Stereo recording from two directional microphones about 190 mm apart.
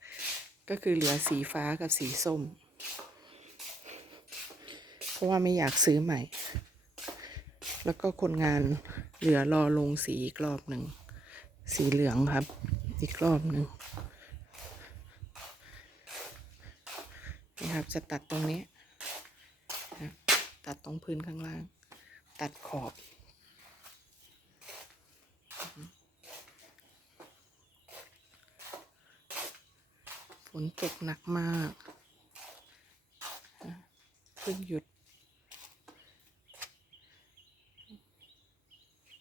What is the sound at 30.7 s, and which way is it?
Speech, 5° right (ahead or behind).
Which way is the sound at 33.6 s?
Centre (ahead or behind).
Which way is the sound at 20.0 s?
Centre (ahead or behind).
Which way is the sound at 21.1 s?
10° left (ahead or behind).